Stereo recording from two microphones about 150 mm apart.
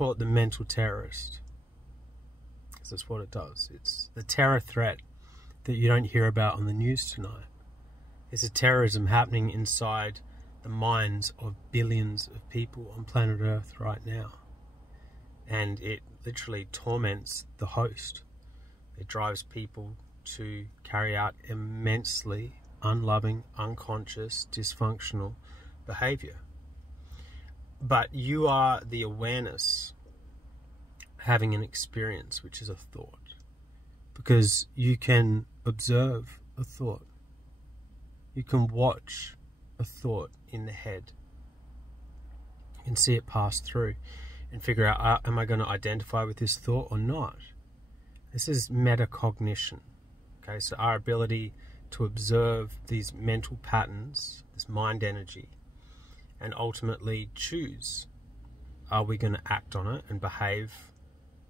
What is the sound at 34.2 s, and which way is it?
Speech, 20° right (ahead or behind).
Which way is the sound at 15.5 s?
15° right (ahead or behind).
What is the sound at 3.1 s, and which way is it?
Speech, 15° right (ahead or behind).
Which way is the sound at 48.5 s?
15° right (ahead or behind).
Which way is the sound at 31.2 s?
15° right (ahead or behind).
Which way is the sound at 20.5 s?
15° right (ahead or behind).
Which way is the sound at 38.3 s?
20° right (ahead or behind).